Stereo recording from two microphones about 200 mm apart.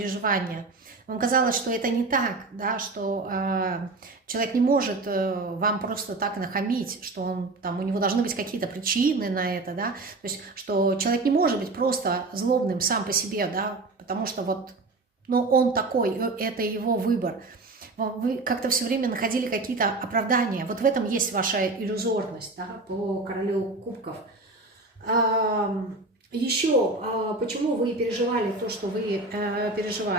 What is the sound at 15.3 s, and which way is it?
A woman's voice, 45° right (ahead or behind).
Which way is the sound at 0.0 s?
45° right (ahead or behind).